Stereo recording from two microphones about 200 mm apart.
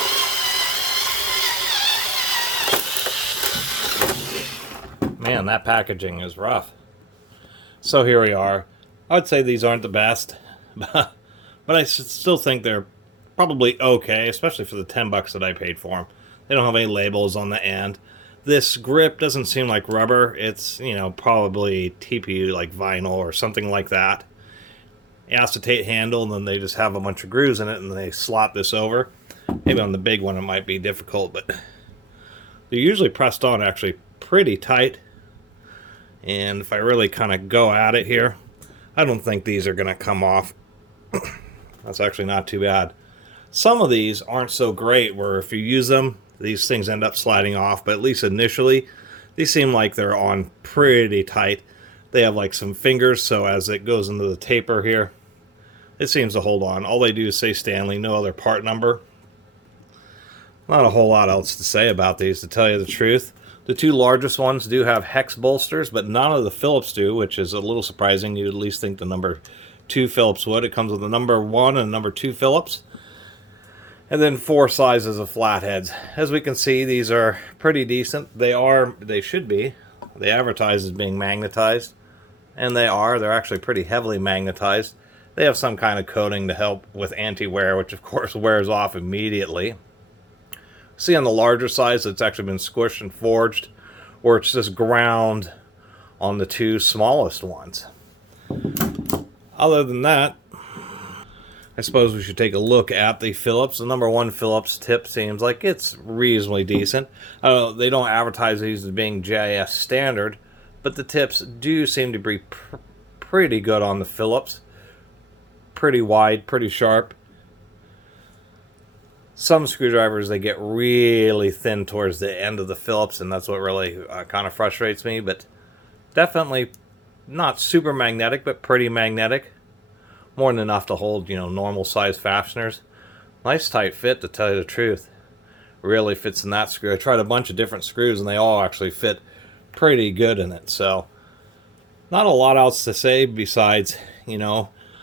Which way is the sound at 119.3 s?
10° right (ahead or behind).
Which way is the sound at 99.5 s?
35° right (ahead or behind).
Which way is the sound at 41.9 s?
40° right (ahead or behind).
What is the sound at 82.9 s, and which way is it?
Speech, 10° right (ahead or behind).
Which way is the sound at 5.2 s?
25° right (ahead or behind).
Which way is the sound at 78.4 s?
35° right (ahead or behind).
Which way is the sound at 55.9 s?
45° right (ahead or behind).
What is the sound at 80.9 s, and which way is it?
Speech, 20° right (ahead or behind).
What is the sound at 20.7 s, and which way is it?
Speech, 40° right (ahead or behind).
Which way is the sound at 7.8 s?
20° right (ahead or behind).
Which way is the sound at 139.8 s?
30° right (ahead or behind).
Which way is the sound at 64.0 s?
15° right (ahead or behind).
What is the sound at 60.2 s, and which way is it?
Speech, 50° right (ahead or behind).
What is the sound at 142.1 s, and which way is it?
Speech, 35° right (ahead or behind).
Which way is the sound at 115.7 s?
10° right (ahead or behind).